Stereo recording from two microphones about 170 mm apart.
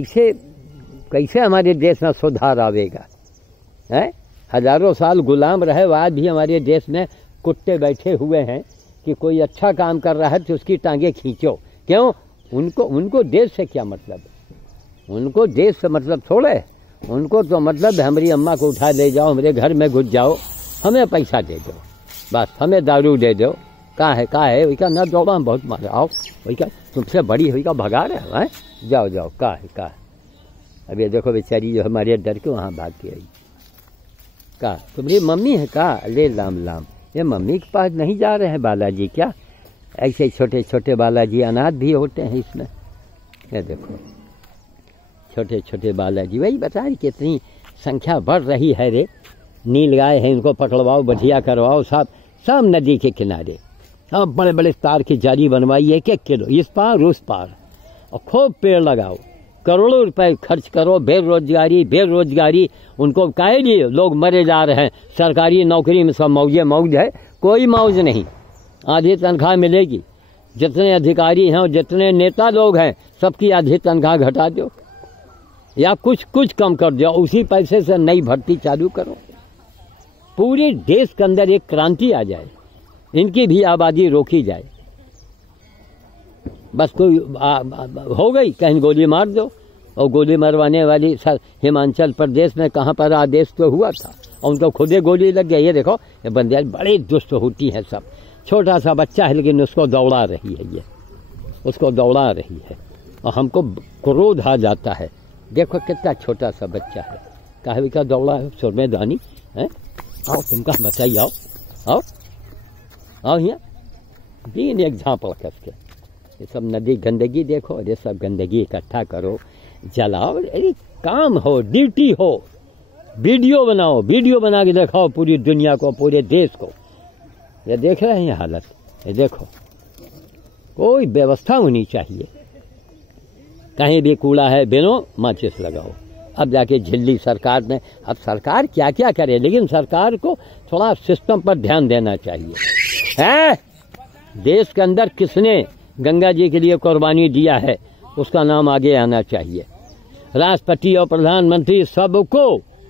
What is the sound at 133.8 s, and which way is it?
A man's voice, 35° left (ahead or behind).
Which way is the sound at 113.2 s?
30° left (ahead or behind).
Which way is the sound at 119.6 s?
35° left (ahead or behind).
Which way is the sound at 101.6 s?
50° left (ahead or behind).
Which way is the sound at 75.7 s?
30° left (ahead or behind).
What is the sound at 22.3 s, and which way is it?
A man's voice, 25° left (ahead or behind).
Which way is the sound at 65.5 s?
30° left (ahead or behind).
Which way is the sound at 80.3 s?
30° left (ahead or behind).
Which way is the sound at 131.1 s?
50° left (ahead or behind).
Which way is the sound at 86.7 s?
35° left (ahead or behind).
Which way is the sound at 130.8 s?
50° left (ahead or behind).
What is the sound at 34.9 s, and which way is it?
Speech, 25° left (ahead or behind).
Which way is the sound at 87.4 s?
35° left (ahead or behind).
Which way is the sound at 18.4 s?
30° left (ahead or behind).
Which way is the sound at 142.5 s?
60° right (ahead or behind).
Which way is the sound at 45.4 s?
35° left (ahead or behind).